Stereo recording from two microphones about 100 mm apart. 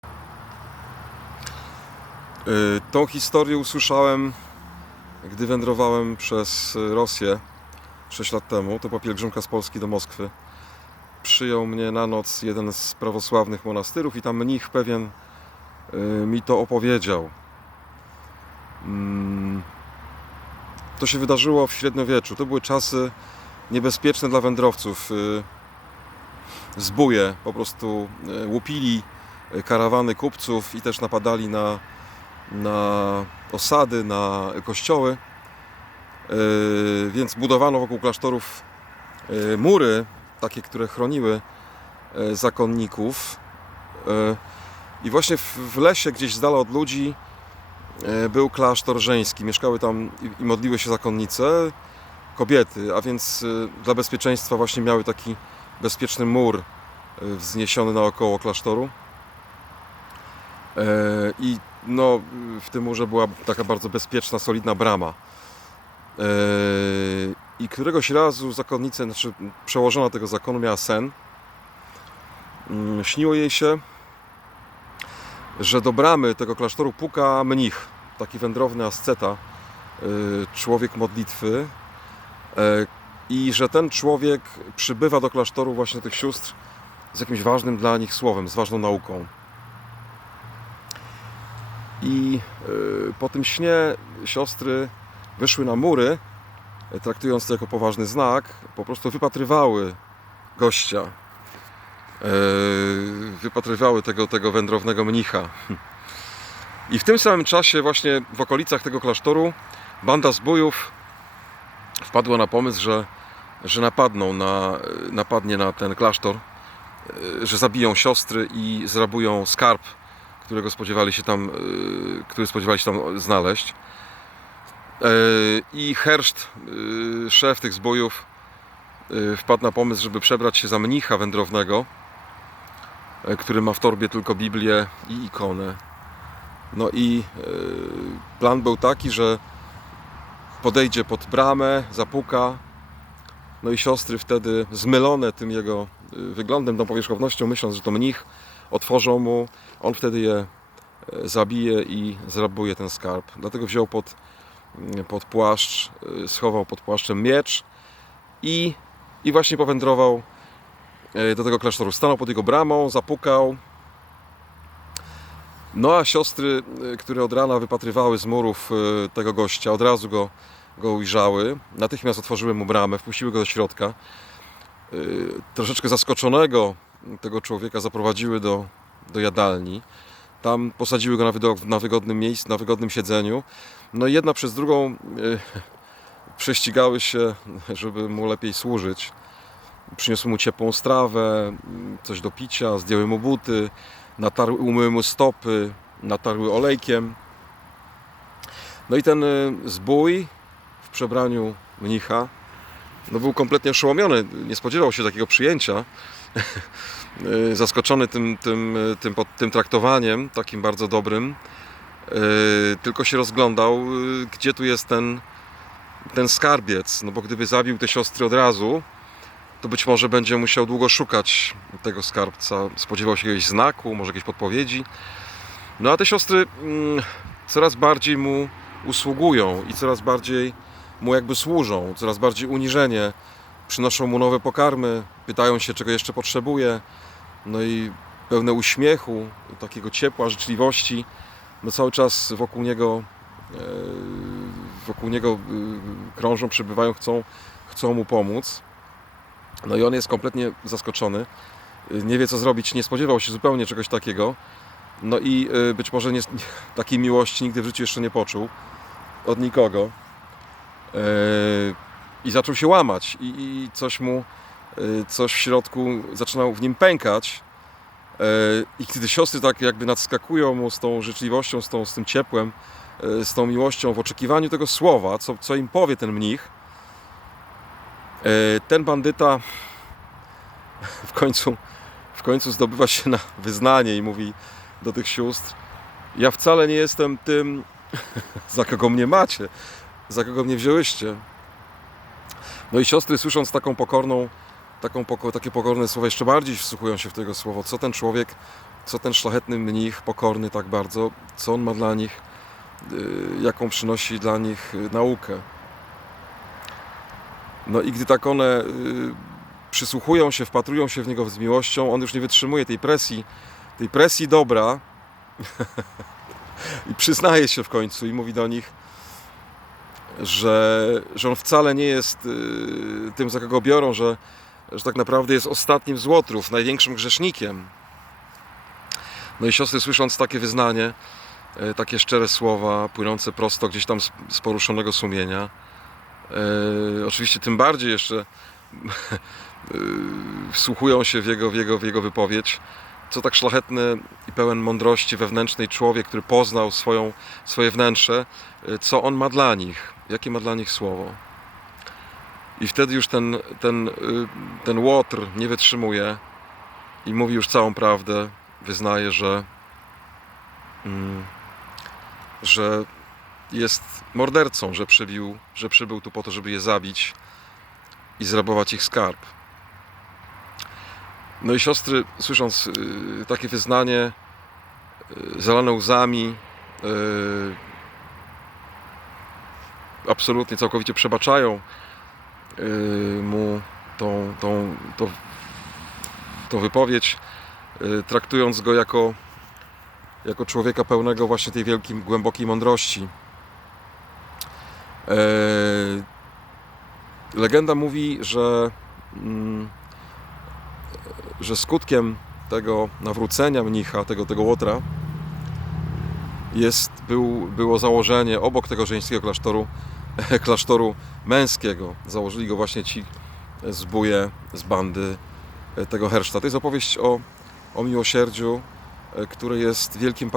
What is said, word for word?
Tą historię usłyszałem, gdy wędrowałem przez Rosję sześć lat temu. To była pielgrzymka z Polski do Moskwy. Przyjął mnie na noc jeden z prawosławnych monastyrów i tam mnich pewien mi to opowiedział. To się wydarzyło w średniowieczu. To były czasy niebezpieczne dla wędrowców. Zbóje po prostu łupili karawany kupców i też napadali na, na osady, na kościoły. Więc budowano wokół klasztorów mury, takie, które chroniły zakonników. I właśnie w lesie, gdzieś z dala od ludzi, był klasztor żeński. Mieszkały tam i modliły się zakonnice, kobiety, a więc dla bezpieczeństwa właśnie miały taki bezpieczny mur wzniesiony naokoło klasztoru. I no, w tym murze była taka bardzo bezpieczna, solidna brama. I któregoś razu zakonnice, znaczy przełożona tego zakonu miała sen. Śniło jej się, że do bramy tego klasztoru puka mnich, taki wędrowny asceta, człowiek modlitwy, i że ten człowiek przybywa do klasztoru właśnie tych sióstr z jakimś ważnym dla nich słowem, z ważną nauką. I po tym śnie siostry wyszły na mury, traktując to jako poważny znak, po prostu wypatrywały gościa, wypatrywały tego, tego wędrownego mnicha. I w tym samym czasie właśnie w okolicach tego klasztoru banda zbójów wpadła na pomysł, że, że napadną na, napadnie na ten klasztor, że zabiją siostry i zrabują skarb, którego spodziewali się tam, który spodziewali się tam znaleźć. I Herszt, szef tych zbójów, wpadł na pomysł, żeby przebrać się za mnicha wędrownego, który ma w torbie tylko Biblię i ikonę. No i plan był taki, że podejdzie pod bramę, zapuka, no i siostry wtedy, zmylone tym jego wyglądem, tą powierzchownością, myśląc, że to mnich, otworzą mu, on wtedy je zabije i zrabuje ten skarb. Dlatego wziął pod, pod płaszcz, schował pod płaszczem miecz i, i właśnie powędrował do tego klasztoru. Stanął pod jego bramą, zapukał. No a siostry, które od rana wypatrywały z murów tego gościa, od razu go, go ujrzały. Natychmiast otworzyły mu bramę, wpuściły go do środka. Troszeczkę zaskoczonego tego człowieka zaprowadziły do, do jadalni. Tam posadziły go na, na wygodnym miejscu, na wygodnym siedzeniu. No i jedna przez drugą prześcigały się, żeby mu lepiej służyć. Przyniosły mu ciepłą strawę, coś do picia, zdjęły mu buty, natarły, umyły mu stopy, natarły olejkiem. No i ten zbój w przebraniu mnicha no był kompletnie oszołomiony, nie spodziewał się takiego przyjęcia. Zaskoczony tym, tym, tym, tym traktowaniem, takim bardzo dobrym. Tylko się rozglądał, gdzie tu jest ten ten skarbiec, no bo gdyby zabił te siostry od razu, to być może będzie musiał długo szukać tego skarbca. Spodziewał się jakiegoś znaku, może jakiejś podpowiedzi. No a te siostry mm, coraz bardziej mu usługują i coraz bardziej mu jakby służą, coraz bardziej uniżenie. Przynoszą mu nowe pokarmy, pytają się, czego jeszcze potrzebuje. No i pełne uśmiechu, takiego ciepła, życzliwości. No cały czas wokół niego, e, wokół niego e, krążą, przebywają, chcą, chcą mu pomóc. No i on jest kompletnie zaskoczony. Nie wie, co zrobić, nie spodziewał się zupełnie czegoś takiego. No i e, być może nie, takiej miłości nigdy w życiu jeszcze nie poczuł od nikogo. E, I zaczął się łamać i, i coś mu, coś w środku zaczynał w nim pękać. I kiedy siostry tak jakby nadskakują mu z tą życzliwością, z, tą, z tym ciepłem, z tą miłością, w oczekiwaniu tego słowa, co, co im powie ten mnich, ten bandyta w końcu, w końcu zdobywa się na wyznanie i mówi do tych sióstr: ja wcale nie jestem tym, za kogo mnie macie, za kogo mnie wzięłyście. No i siostry, słysząc taką pokorną, taką, takie pokorne słowa, jeszcze bardziej wsłuchują się w tego słowo, co ten człowiek, co ten szlachetny mnich, pokorny tak bardzo, co on ma dla nich, jaką przynosi dla nich naukę. No i gdy tak one przysłuchują się, wpatrują się w niego z miłością, on już nie wytrzymuje tej presji, tej presji dobra i przyznaje się w końcu i mówi do nich, że, że on wcale nie jest y, tym, za kogo biorą, że, że tak naprawdę jest ostatnim z łotrów, największym grzesznikiem. No i siostry, słysząc takie wyznanie, y, takie szczere słowa, płynące prosto gdzieś tam z, z poruszonego sumienia, y, oczywiście tym bardziej jeszcze y, wsłuchują się w jego, w, jego, w jego wypowiedź, co tak szlachetny i pełen mądrości wewnętrznej człowiek, który poznał swoją, swoje wnętrze, co on ma dla nich, jakie ma dla nich słowo. I wtedy już ten, ten, ten łotr nie wytrzymuje i mówi już całą prawdę, wyznaje, że, mm, że jest mordercą, że przybił, że przybył tu po to, żeby je zabić i zrabować ich skarb. No i siostry, słysząc y, takie wyznanie, y, zalane łzami, y, absolutnie, całkowicie przebaczają y, mu tą, tą, tą, tą wypowiedź, y, traktując go jako, jako człowieka pełnego właśnie tej wielkiej, głębokiej mądrości. Y, legenda mówi, że y, że skutkiem tego nawrócenia mnicha, tego, tego łotra jest, był, było założenie obok tego żeńskiego klasztoru, klasztoru męskiego. Założyli go właśnie ci zbóje z bandy tego Herszta. To jest opowieść o, o miłosierdziu, które jest wielkim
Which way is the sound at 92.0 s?
15° left (ahead or behind).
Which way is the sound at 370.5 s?
10° left (ahead or behind).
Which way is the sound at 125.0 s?
15° left (ahead or behind).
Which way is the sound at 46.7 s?
5° left (ahead or behind).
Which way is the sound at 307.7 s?
Centre (ahead or behind).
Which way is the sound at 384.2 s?
20° left (ahead or behind).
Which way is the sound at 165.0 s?
Centre (ahead or behind).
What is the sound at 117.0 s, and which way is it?
Speech, 20° left (ahead or behind).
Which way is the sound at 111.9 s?
10° left (ahead or behind).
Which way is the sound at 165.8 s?
10° left (ahead or behind).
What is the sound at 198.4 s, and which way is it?
Speech, centre (ahead or behind).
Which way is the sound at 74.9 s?
5° left (ahead or behind).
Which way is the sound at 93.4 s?
15° left (ahead or behind).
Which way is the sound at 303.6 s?
5° left (ahead or behind).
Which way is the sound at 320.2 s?
Centre (ahead or behind).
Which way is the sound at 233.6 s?
5° left (ahead or behind).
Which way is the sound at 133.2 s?
15° left (ahead or behind).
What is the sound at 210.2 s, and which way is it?
Speech, 10° left (ahead or behind).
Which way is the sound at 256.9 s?
10° left (ahead or behind).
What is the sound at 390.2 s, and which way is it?
Speech, 10° right (ahead or behind).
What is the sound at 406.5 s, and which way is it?
Speech, centre (ahead or behind).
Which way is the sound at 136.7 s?
Centre (ahead or behind).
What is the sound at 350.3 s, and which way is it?
Speech, 10° left (ahead or behind).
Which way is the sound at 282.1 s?
15° left (ahead or behind).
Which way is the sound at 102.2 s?
Centre (ahead or behind).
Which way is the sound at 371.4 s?
10° left (ahead or behind).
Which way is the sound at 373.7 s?
15° left (ahead or behind).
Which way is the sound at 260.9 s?
10° left (ahead or behind).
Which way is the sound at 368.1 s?
10° left (ahead or behind).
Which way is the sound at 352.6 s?
10° left (ahead or behind).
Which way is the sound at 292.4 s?
10° left (ahead or behind).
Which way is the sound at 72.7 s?
Centre (ahead or behind).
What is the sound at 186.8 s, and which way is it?
Speech, 5° left (ahead or behind).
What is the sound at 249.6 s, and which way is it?
Speech, 5° left (ahead or behind).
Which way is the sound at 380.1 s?
15° left (ahead or behind).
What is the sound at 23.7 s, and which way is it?
Speech, 5° left (ahead or behind).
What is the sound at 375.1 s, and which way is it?
Speech, 10° left (ahead or behind).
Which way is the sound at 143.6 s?
10° left (ahead or behind).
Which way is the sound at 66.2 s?
5° left (ahead or behind).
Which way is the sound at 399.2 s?
15° left (ahead or behind).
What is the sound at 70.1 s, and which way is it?
Speech, 5° left (ahead or behind).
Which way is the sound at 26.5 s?
Centre (ahead or behind).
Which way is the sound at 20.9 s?
10° left (ahead or behind).